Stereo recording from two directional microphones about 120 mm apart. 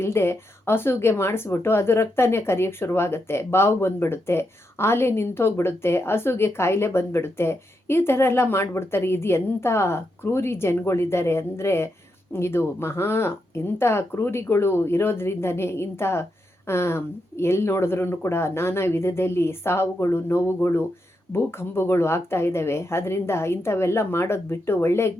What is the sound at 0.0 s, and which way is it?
Speech, 20° left (ahead or behind).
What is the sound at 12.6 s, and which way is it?
Speech, 20° left (ahead or behind).